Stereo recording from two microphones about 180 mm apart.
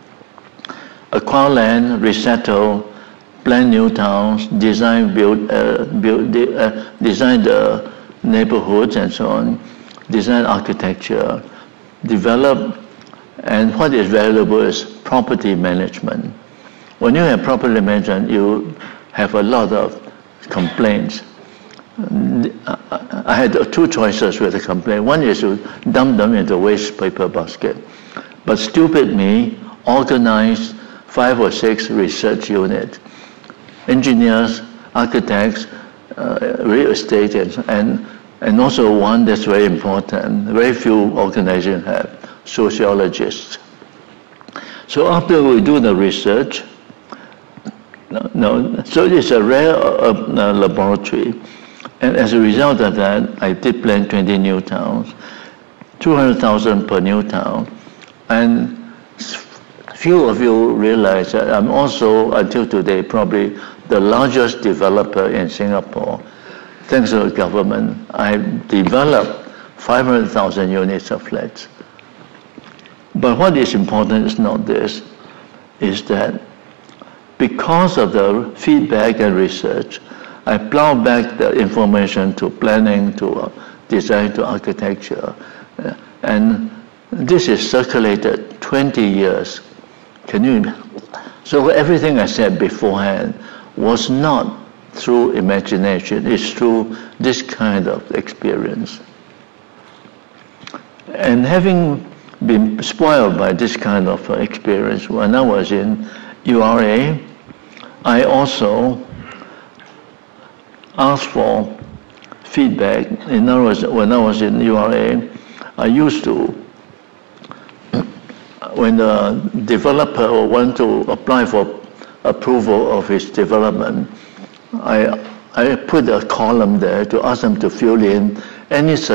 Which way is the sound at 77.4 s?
10° right (ahead or behind).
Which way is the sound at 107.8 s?
10° right (ahead or behind).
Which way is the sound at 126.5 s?
30° right (ahead or behind).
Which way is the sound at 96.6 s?
25° right (ahead or behind).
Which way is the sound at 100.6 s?
10° right (ahead or behind).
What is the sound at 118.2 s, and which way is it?
A man's voice, 10° right (ahead or behind).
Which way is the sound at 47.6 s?
15° right (ahead or behind).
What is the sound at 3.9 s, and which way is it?
Speech, 10° right (ahead or behind).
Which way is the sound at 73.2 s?
15° right (ahead or behind).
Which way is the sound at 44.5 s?
10° right (ahead or behind).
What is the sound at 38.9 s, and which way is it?
A man's voice, 15° right (ahead or behind).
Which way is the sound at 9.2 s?
20° right (ahead or behind).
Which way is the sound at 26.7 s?
10° right (ahead or behind).